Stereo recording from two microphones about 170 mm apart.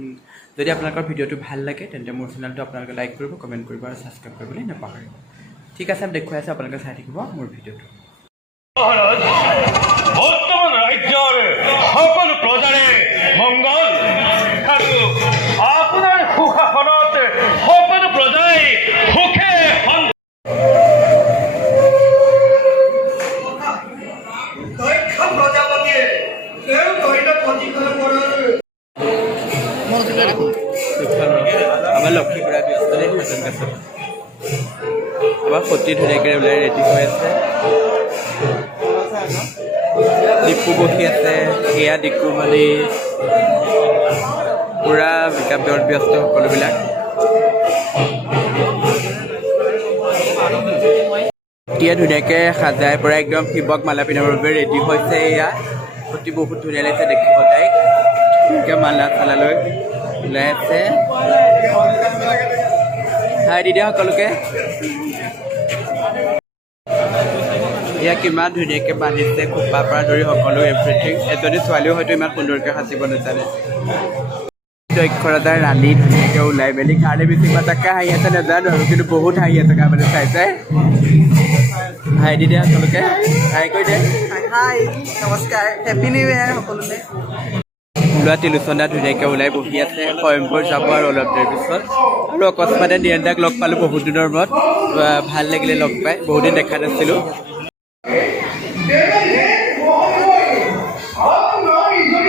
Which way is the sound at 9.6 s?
20° left (ahead or behind).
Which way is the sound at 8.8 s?
20° left (ahead or behind).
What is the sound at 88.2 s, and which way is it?
A man's voice, centre (ahead or behind).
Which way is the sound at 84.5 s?
10° right (ahead or behind).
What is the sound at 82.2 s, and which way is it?
A man's voice, centre (ahead or behind).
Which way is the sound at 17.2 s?
20° left (ahead or behind).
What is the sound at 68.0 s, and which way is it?
A man's voice, centre (ahead or behind).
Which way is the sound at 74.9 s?
5° left (ahead or behind).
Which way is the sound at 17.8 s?
40° left (ahead or behind).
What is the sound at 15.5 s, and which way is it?
Music, 25° left (ahead or behind).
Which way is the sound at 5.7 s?
Centre (ahead or behind).